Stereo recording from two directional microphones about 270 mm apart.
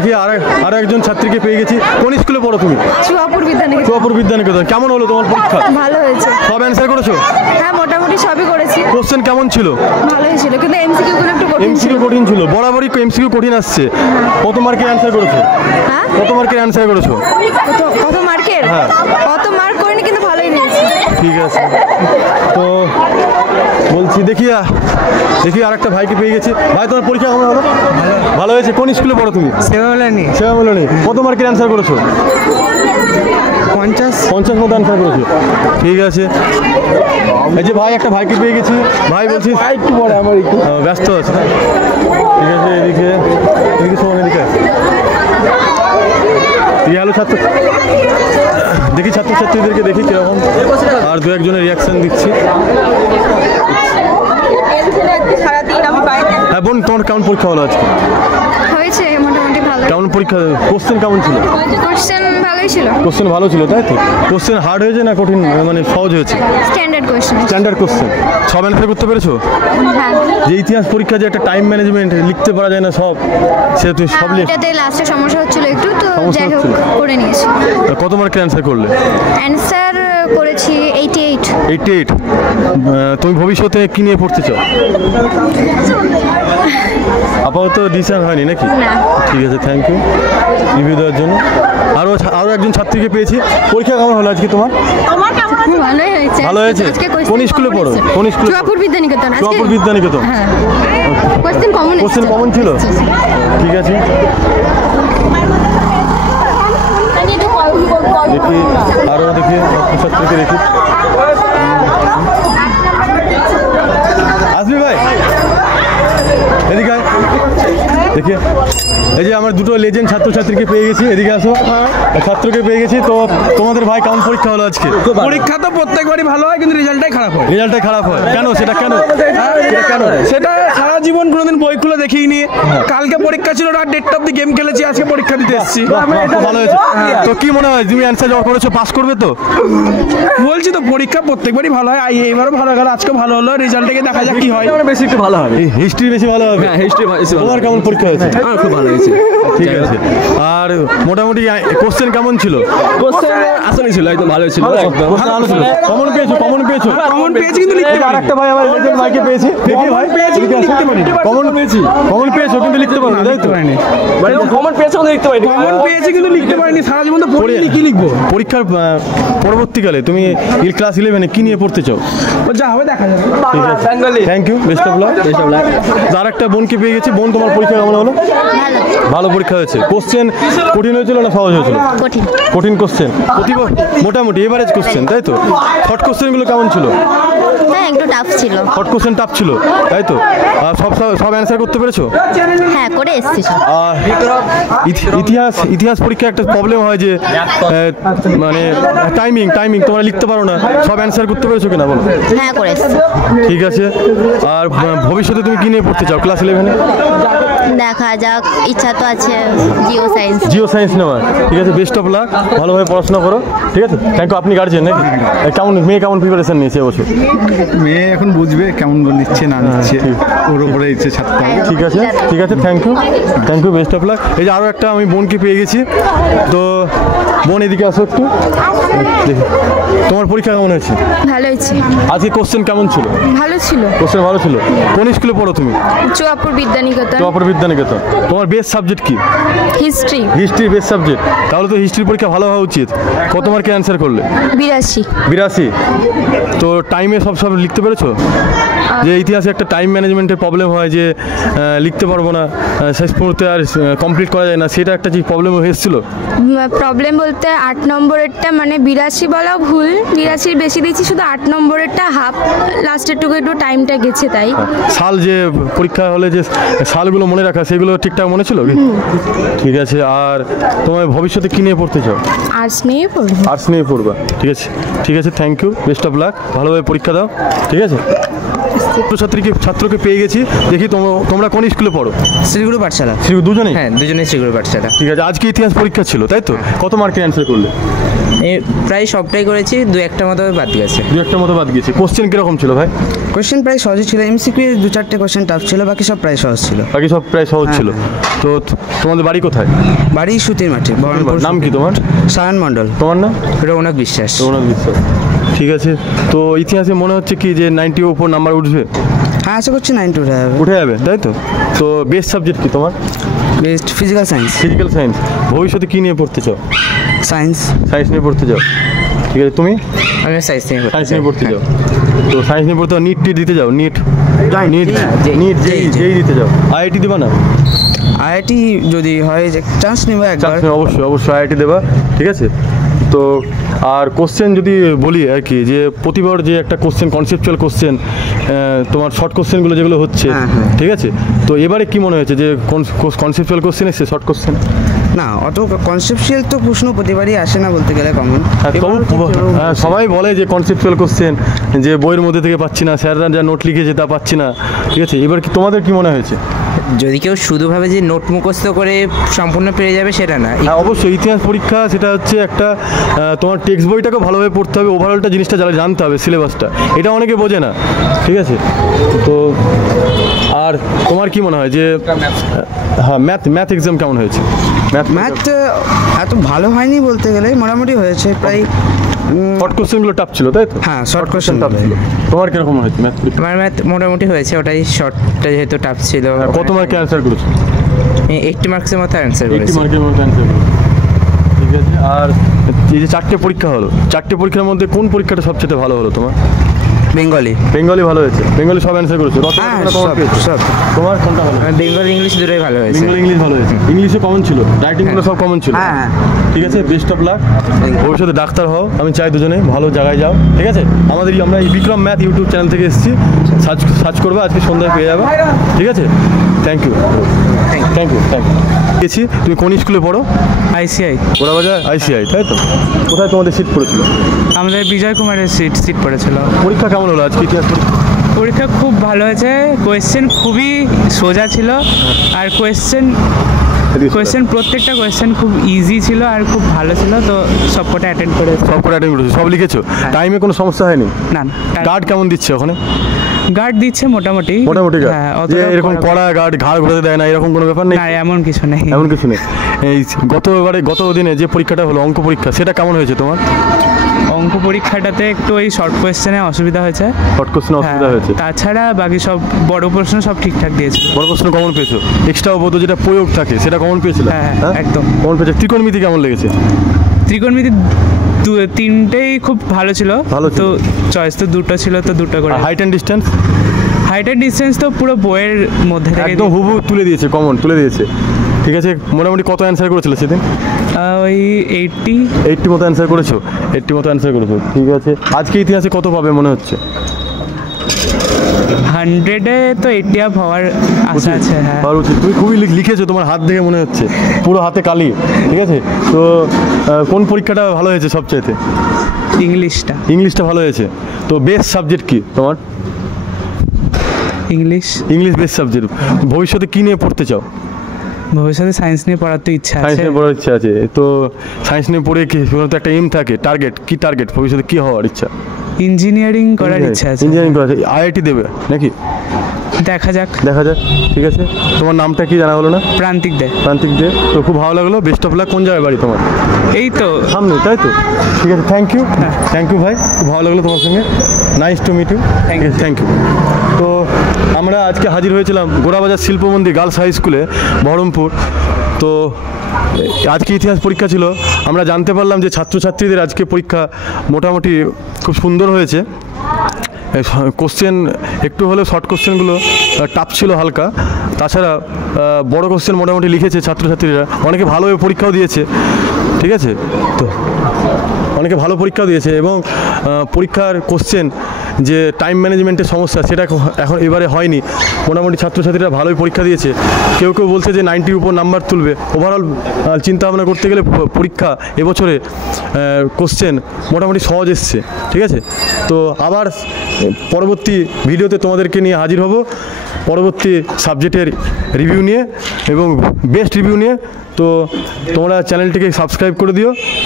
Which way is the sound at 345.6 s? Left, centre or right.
Left.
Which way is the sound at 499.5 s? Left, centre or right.
Left.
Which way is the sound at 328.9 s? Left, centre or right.
Left.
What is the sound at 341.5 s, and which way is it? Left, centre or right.
Speech, left.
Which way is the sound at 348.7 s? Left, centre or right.
Left.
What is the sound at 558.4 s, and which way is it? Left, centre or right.
Speech, left.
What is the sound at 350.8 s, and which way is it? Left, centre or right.
Speech, centre.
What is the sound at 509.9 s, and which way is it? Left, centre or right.
Speech, centre.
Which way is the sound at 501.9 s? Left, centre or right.
Centre.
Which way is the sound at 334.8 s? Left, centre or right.
Left.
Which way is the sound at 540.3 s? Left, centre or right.
Left.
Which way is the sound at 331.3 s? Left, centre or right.
Centre.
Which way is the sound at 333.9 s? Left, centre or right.
Centre.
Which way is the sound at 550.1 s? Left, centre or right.
Left.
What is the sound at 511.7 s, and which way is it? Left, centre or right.
Speech, left.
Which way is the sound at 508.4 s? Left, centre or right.
Left.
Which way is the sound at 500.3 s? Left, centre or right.
Left.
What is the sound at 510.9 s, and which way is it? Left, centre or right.
Speech, centre.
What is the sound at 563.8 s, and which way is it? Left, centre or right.
Speech, left.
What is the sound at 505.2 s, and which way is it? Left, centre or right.
Speech, left.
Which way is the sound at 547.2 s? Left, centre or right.
Left.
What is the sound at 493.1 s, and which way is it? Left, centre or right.
Speech, left.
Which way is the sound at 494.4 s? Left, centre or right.
Centre.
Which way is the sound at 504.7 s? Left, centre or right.
Left.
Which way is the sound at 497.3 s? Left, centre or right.
Left.